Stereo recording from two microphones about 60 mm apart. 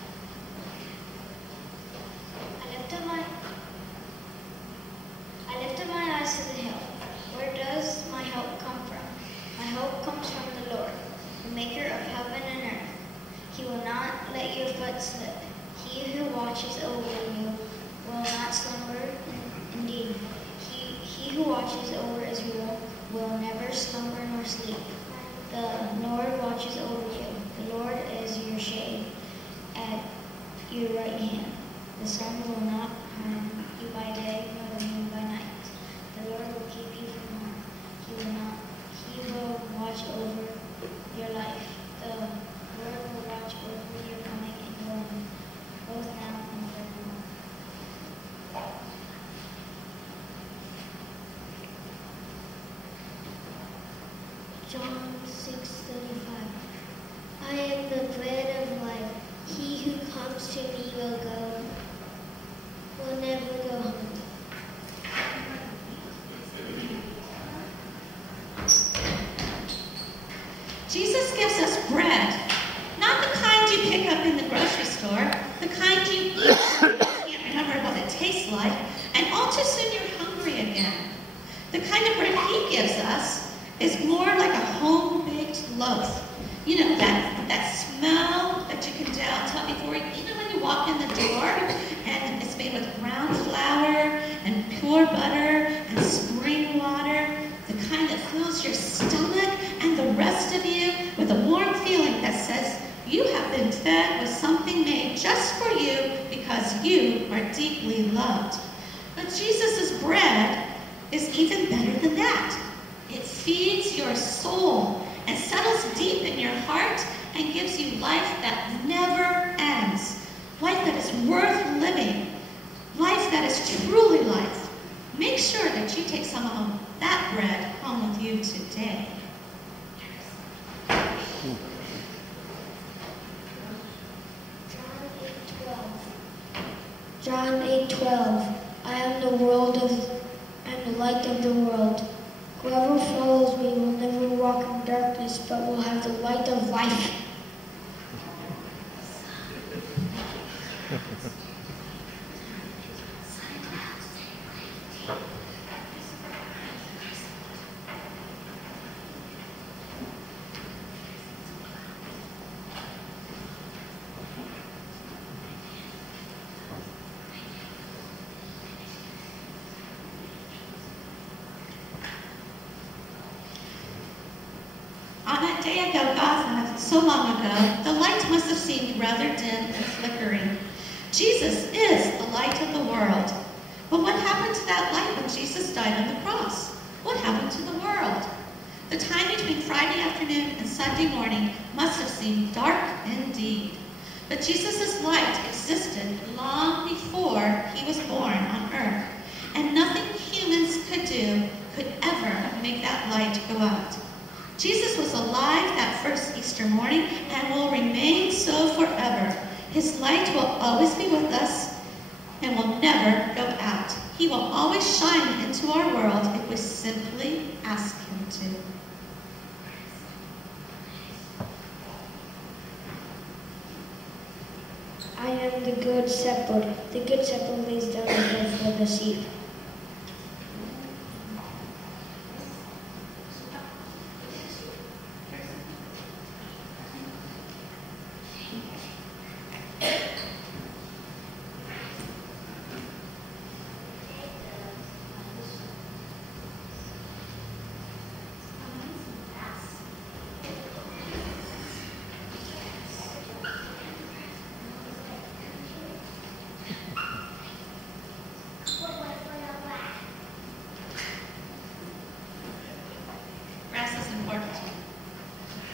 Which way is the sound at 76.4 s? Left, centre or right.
Right.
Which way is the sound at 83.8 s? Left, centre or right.
Centre.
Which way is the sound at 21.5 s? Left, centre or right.
Centre.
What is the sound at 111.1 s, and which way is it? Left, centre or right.
A woman's voice, centre.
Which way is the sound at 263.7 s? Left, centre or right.
Centre.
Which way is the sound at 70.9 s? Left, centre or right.
Centre.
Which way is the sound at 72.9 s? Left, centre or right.
Centre.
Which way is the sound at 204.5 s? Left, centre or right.
Centre.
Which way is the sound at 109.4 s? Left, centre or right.
Centre.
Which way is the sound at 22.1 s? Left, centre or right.
Centre.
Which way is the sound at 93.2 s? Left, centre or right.
Centre.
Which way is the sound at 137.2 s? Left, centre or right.
Centre.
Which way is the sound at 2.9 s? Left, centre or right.
Centre.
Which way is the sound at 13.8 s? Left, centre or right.
Centre.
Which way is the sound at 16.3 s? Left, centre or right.
Centre.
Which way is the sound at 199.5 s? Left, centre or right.
Centre.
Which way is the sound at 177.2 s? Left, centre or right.
Centre.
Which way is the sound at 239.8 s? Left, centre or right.
Right.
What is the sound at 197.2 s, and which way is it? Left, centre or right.
A woman's voice, centre.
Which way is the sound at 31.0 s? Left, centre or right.
Centre.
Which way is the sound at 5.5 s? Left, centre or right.
Centre.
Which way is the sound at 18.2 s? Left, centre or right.
Centre.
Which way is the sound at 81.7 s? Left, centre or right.
Centre.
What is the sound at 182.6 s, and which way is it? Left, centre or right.
A woman's voice, centre.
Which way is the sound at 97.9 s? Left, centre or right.
Centre.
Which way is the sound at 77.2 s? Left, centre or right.
Centre.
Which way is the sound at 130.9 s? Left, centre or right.
Centre.